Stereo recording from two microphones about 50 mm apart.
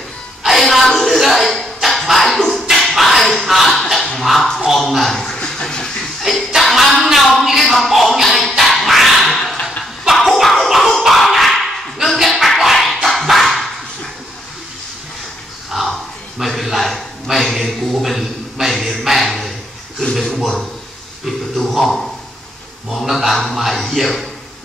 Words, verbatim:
ai làm nữa rồi chắc phải lúc chắc phải hả chắc mà con này chắc mà nào như cái thằng bọn này chắc mà bắt hút bắt hút bắt hút bọn này ngưng cái bắt lại chắc màไม่เป็นไรไม่เรียนกูเป็นไม่เรียนแม่งเลยขึ้นไปข้างบนปิดประตูห้องมองหน้าต่างมาเยี่ยม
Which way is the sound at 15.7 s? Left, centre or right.
Centre.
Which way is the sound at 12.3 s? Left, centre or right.
Centre.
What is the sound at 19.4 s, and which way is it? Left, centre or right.
Dog, centre.